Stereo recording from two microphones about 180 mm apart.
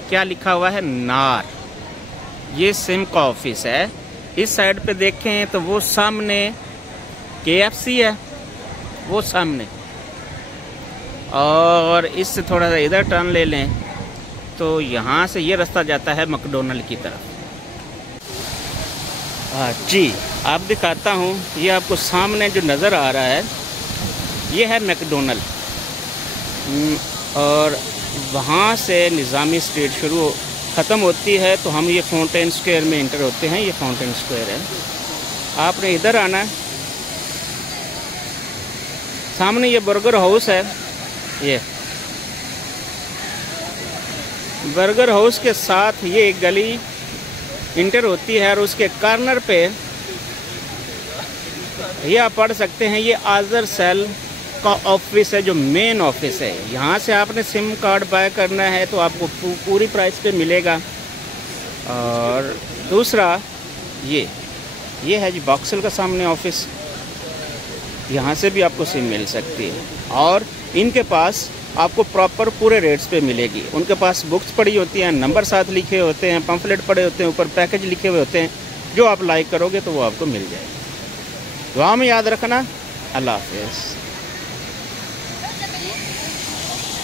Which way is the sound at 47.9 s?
5° right (ahead or behind).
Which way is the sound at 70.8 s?
5° right (ahead or behind).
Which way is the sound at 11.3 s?
Centre (ahead or behind).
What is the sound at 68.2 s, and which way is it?
Speech, 10° right (ahead or behind).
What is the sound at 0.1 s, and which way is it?
Speech, centre (ahead or behind).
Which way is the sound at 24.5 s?
5° right (ahead or behind).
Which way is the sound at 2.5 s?
Centre (ahead or behind).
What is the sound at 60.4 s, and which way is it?
Speech, 5° right (ahead or behind).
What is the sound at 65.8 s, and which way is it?
Speech, 20° right (ahead or behind).